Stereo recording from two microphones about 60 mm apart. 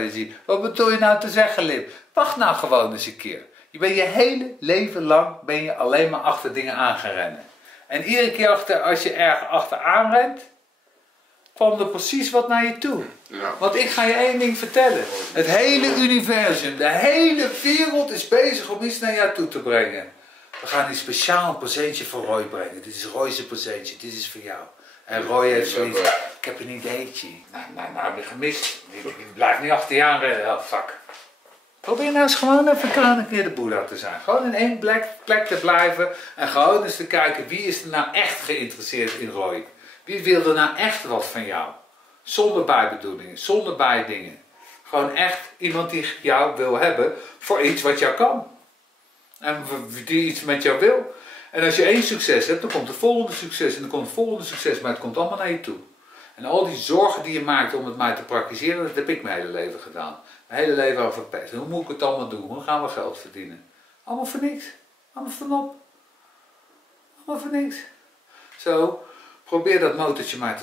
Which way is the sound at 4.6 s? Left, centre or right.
Left.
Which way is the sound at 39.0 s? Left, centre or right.
Centre.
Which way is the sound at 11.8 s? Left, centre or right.
Left.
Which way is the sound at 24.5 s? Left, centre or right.
Left.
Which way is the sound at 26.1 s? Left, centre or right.
Centre.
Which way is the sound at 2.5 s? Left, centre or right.
Left.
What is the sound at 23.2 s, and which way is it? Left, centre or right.
Speech, right.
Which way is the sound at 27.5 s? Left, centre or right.
Centre.